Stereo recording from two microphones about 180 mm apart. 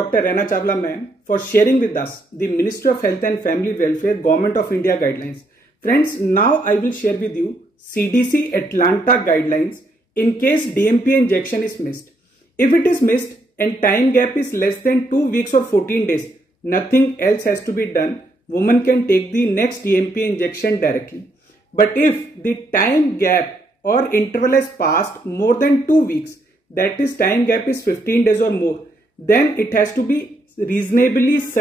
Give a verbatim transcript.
Doctor Raina Chawla ma'am for sharing with us the Ministry of Health and Family Welfare Government of India guidelines. Friends, now I will share with you C D C Atlanta guidelines in case D M P injection is missed. If it is missed and time gap is less than two weeks or fourteen days, nothing else has to be done. Woman can take the next D M P injection directly. But if the time gap or interval has passed more than two weeks, that is time gap is fifteen days or more, then it has to be reasonably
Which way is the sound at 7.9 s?
50° left (ahead or behind).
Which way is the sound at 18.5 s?
50° left (ahead or behind).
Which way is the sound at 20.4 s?
55° left (ahead or behind).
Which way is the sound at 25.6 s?
45° left (ahead or behind).